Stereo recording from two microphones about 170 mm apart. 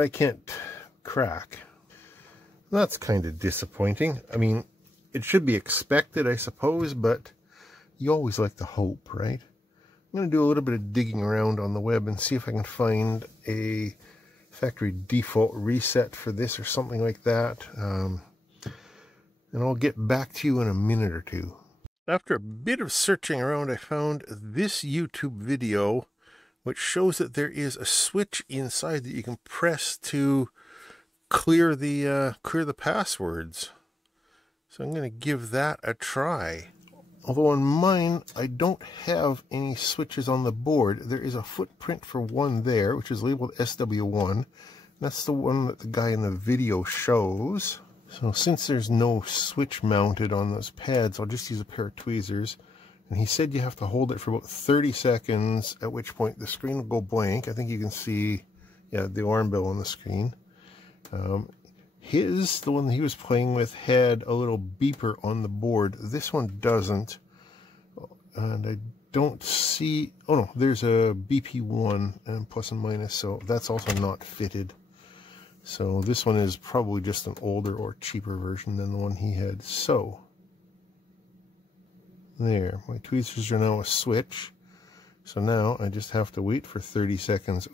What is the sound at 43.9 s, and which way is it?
Speech, 25° left (ahead or behind).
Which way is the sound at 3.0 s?
20° right (ahead or behind).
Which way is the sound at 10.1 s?
15° left (ahead or behind).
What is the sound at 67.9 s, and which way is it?
Speech, 35° left (ahead or behind).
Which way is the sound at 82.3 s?
35° left (ahead or behind).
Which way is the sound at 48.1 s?
30° left (ahead or behind).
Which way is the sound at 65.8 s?
20° left (ahead or behind).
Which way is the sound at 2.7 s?
5° right (ahead or behind).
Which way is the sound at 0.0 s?
15° left (ahead or behind).